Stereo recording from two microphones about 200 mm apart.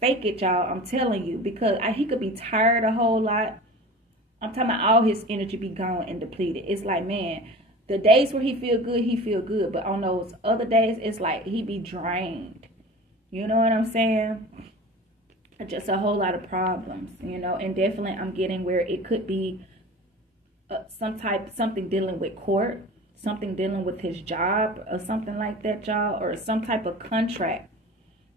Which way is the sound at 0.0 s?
30° right (ahead or behind).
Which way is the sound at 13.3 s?
35° right (ahead or behind).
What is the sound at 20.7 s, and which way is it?
Speech, 30° right (ahead or behind).